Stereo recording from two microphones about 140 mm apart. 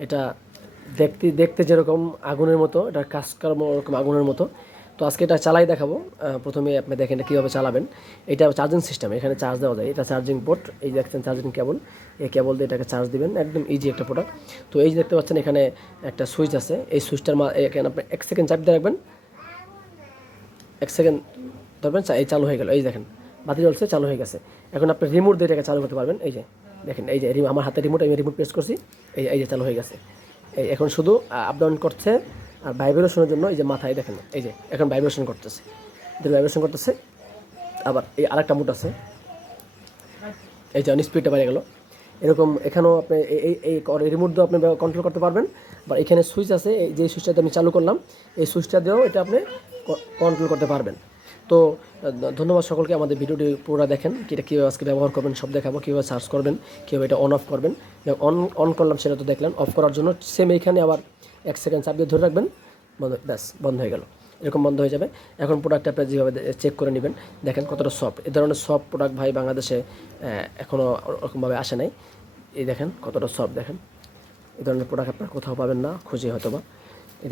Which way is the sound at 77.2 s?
35° right (ahead or behind).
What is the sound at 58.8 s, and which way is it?
Speech, 30° right (ahead or behind).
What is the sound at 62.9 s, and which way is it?
Speech, 25° right (ahead or behind).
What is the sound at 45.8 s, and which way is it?
Speech, 30° right (ahead or behind).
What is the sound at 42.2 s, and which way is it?
Speech, 20° right (ahead or behind).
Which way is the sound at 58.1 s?
Centre (ahead or behind).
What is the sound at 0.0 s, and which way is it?
Speech, 5° right (ahead or behind).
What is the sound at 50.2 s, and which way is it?
Speech, 30° right (ahead or behind).